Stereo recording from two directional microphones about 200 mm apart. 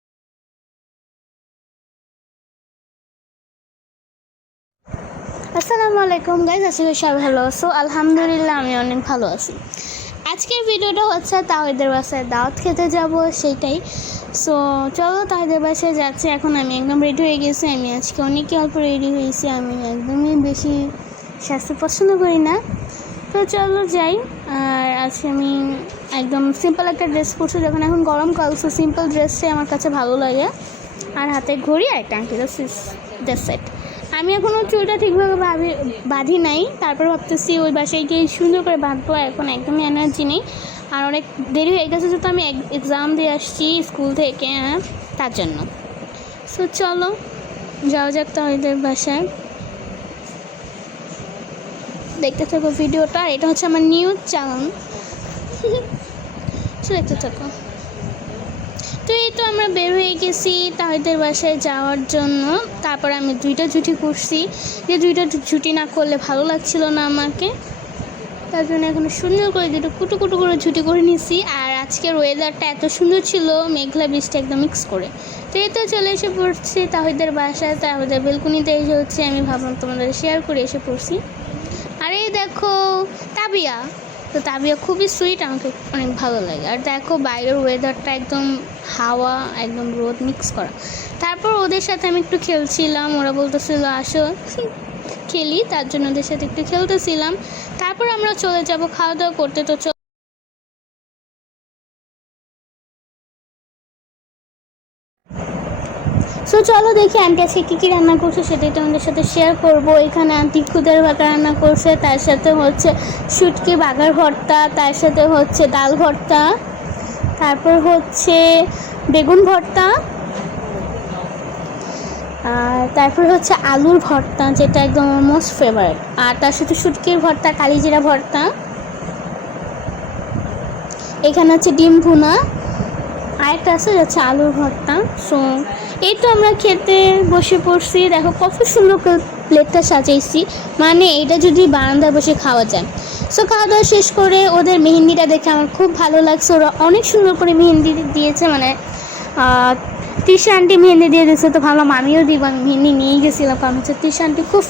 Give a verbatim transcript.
আসসালামু আলাইকুম গাইজ, আসলে সবাই ভালো আছো? আলহামদুলিল্লাহ আমি অনেক ভালো আছি। আজকের ভিডিওটা হচ্ছে তাহিদের বাসায় দাওয়াত খেতে যাব সেইটাই। সো চলো তাহিদের বাসায় যাচ্ছি। এখন আমি একদম রেডি হয়ে গেছি। আমি আজকে অনেকই অল্প রেডি হয়েছি, আমি একদমই বেশি স্বাস্থ্য পছন্দ করি না। তো চলো যাই। আর আজকে আমি একদম সিম্পল একটা ড্রেস পরছি, যখন এখন গরমকাল, সো সিম্পল ড্রেসটাই আমার কাছে ভালো লাগে। আর হাতে ঘড়ি আর টাঙ্কি ড্রেস সেট। আমি এখনও চুলটা ঠিকভাবে ভাবি বাঁধি নাই, তারপর ভাবতেছি ওই বাসায় গিয়ে সুন্দর করে বাঁধবো। এখন একদমই এনার্জি নেই, আর অনেক দেরি হয়ে গেছে, যেহেতু আমি এক্সাম দিয়ে আসছি স্কুল থেকে, হ্যাঁ তার জন্য। সো চলো যাওয়া যাক তাহিদের বাসায়, দেখতে থাকো ভিডিওটা। এটা হচ্ছে আমার নিউজ চ্যানেল, দেখতে থাকো। তো এই তো আমরা বের হয়ে গেছি তাহিদের বাসায় যাওয়ার জন্য। তারপর আমি দুইটা জুটি করছি, যে দুইটা জুটি না করলে ভালো লাগছিল না আমাকে, তার জন্য এখন সুন্দর করে দুটো কুটু কুটু করে জুটি করে নিছি। আর আজকের ওয়েদারটা এত সুন্দর ছিল, মেঘলা বৃষ্টি একদম মিক্স করে। তো এই তো চলে এসে পড়ছি তাহিদের বাসায়। তাহিদের বেলকুনিতে এসে হচ্ছে, আমি ভাবলাম তোমাদের শেয়ার করে এসে পড়ছি। আর এই দেখো তাবিয়া, তো তাবিয়া খুবই সুইট, আমাকে অনেক ভালো লাগে। আর দেখো বাইরের ওয়েদারটা একদম হাওয়া, একদম রোদ মিক্স করা। তারপর ওদের সাথে আমি একটু খেলছিলাম, ওরা বলতেছিল আসো খেলি, তার জন্য ওদের সাথে একটু খেলতেছিলাম। তারপর আমরা চলে যাব খাওয়া দাওয়া করতে। তো সো চলো দেখি আন্টি আজকে কী কী রান্না করছে, সেটাই তোমাদের সাথে শেয়ার করবো। এখানে আন্টি খুদের ভাগা রান্না করছে, তার সাথে হচ্ছে শুটকি বাগার ভর্তা, তার সাথে হচ্ছে ডাল ভর্তা, তারপর হচ্ছে বেগুন ভর্তা, আর তারপর হচ্ছে আলুর ভর্তা, যেটা একদম আমার মোস্ট ফেভারিট। আর তার সাথে শুটকির ভর্তা, কালিজিরা ভর্তা, এখানে হচ্ছে ডিম ভুনা, আরেকটা আছে হচ্ছে আলুর ভর্তা। সো এই তো আমরা খেতে বসে পড়ছি। দেখো কত সুন্দর করে প্লেটটা সাজাইছি, মানে এইটা যদি বারান্দায় বসে খাওয়া যায়। সো খাওয়া দাওয়া শেষ করে ওদের মেহেন্দিটা দেখে আমার খুব ভালো লাগছে, ওরা অনেক সুন্দর করে মেহেন্দি দিয়েছে, মানে তৃষা আন্টি মেহেন্দি দিয়ে দিয়েছে। তো ভাবলাম আমিও দিব, আমি মেহেন্দি নিয়ে গেছিলাম, কারণ হচ্ছে তৃষা আন্টি খুব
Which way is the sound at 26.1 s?
20° left (ahead or behind).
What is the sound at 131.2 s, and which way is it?
A woman's voice, 30° left (ahead or behind).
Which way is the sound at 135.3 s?
25° left (ahead or behind).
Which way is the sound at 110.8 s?
25° left (ahead or behind).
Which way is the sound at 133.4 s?
25° left (ahead or behind).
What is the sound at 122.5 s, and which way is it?
A woman's voice, 15° left (ahead or behind).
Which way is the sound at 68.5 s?
10° left (ahead or behind).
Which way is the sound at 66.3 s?
20° left (ahead or behind).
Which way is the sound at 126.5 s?
15° left (ahead or behind).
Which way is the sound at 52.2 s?
10° left (ahead or behind).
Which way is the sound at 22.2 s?
20° left (ahead or behind).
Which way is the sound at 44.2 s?
20° left (ahead or behind).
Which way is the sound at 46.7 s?
20° left (ahead or behind).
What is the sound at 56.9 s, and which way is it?
A woman's voice, 25° left (ahead or behind).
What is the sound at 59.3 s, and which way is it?
A woman's voice, 20° left (ahead or behind).